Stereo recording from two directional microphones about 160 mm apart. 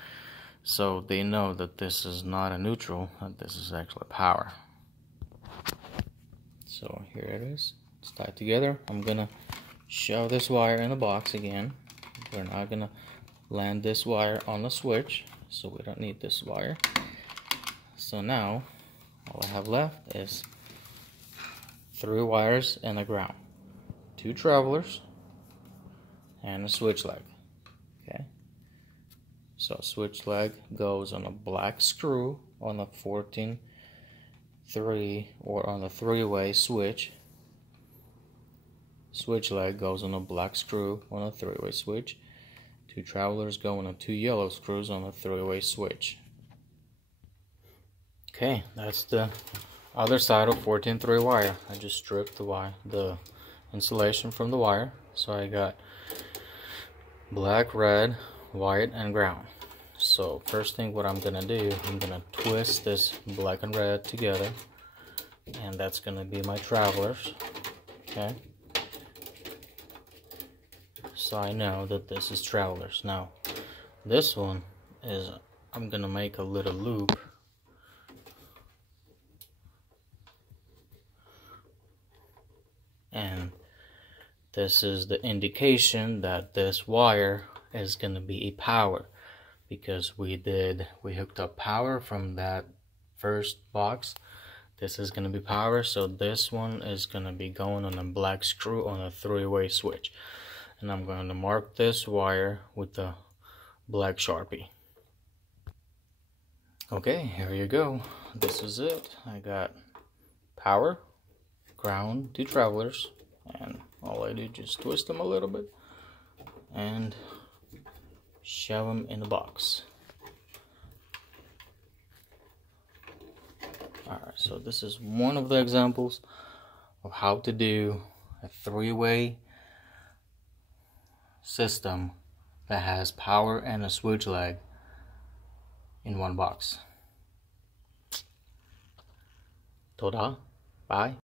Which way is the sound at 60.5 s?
10° right (ahead or behind).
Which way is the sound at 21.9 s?
35° right (ahead or behind).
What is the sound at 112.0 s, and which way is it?
Speech, 5° right (ahead or behind).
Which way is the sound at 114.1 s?
35° right (ahead or behind).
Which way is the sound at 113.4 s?
40° right (ahead or behind).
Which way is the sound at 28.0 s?
30° right (ahead or behind).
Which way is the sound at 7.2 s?
35° right (ahead or behind).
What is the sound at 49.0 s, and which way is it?
Speech, 15° right (ahead or behind).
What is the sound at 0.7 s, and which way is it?
Speech, 5° right (ahead or behind).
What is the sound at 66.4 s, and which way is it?
Speech, 35° right (ahead or behind).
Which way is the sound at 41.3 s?
40° right (ahead or behind).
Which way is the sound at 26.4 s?
30° right (ahead or behind).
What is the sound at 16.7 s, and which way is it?
Typing, centre (ahead or behind).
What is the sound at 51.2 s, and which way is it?
Speech, 20° right (ahead or behind).